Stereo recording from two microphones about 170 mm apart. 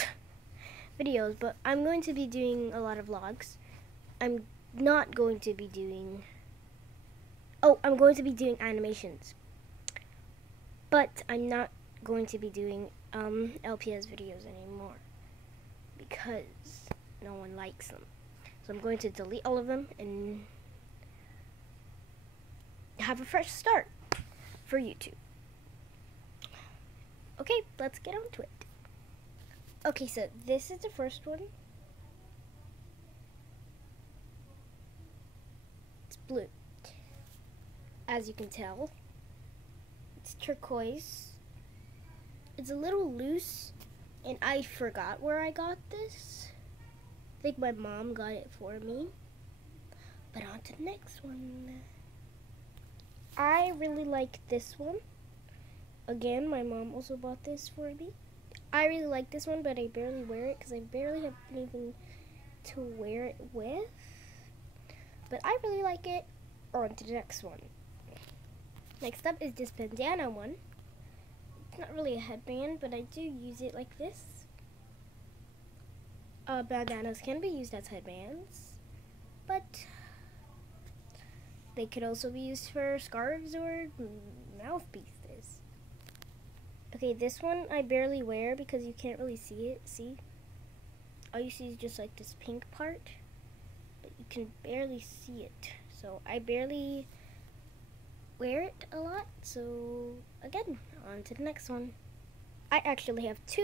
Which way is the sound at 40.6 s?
15° right (ahead or behind).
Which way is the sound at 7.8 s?
5° right (ahead or behind).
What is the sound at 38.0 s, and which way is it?
A woman's voice, 15° right (ahead or behind).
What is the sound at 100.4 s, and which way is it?
A woman's voice, 10° right (ahead or behind).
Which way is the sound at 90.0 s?
45° right (ahead or behind).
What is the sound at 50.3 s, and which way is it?
A woman's voice, 10° right (ahead or behind).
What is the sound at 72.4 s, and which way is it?
A woman's voice, 10° right (ahead or behind).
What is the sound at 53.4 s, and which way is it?
A woman's voice, 20° right (ahead or behind).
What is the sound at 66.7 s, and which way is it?
A woman's voice, 15° right (ahead or behind).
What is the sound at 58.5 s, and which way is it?
A woman's voice, 5° right (ahead or behind).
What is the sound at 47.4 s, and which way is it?
Speech, 20° right (ahead or behind).